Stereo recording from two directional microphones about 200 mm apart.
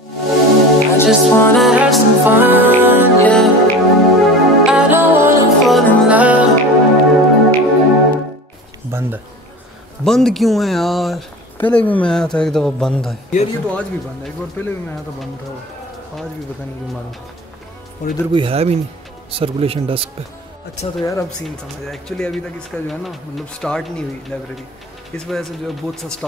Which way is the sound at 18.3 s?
30° right (ahead or behind).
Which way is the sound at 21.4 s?
Centre (ahead or behind).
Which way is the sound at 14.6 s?
10° left (ahead or behind).